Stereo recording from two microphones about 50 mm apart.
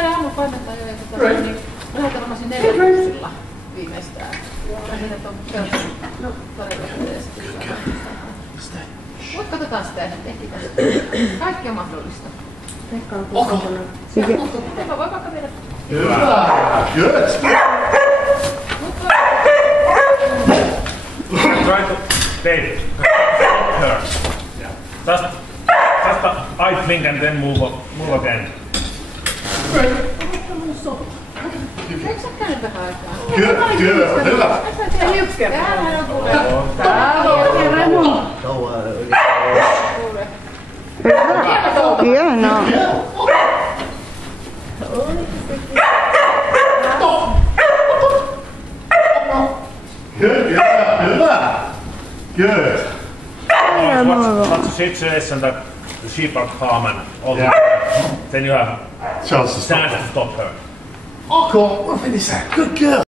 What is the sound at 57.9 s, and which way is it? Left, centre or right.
Dog, right.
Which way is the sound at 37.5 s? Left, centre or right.
Right.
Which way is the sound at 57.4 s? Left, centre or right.
Centre.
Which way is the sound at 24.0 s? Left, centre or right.
Centre.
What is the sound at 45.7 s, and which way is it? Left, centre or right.
Dog, centre.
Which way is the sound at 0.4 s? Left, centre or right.
Left.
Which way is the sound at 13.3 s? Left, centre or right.
Centre.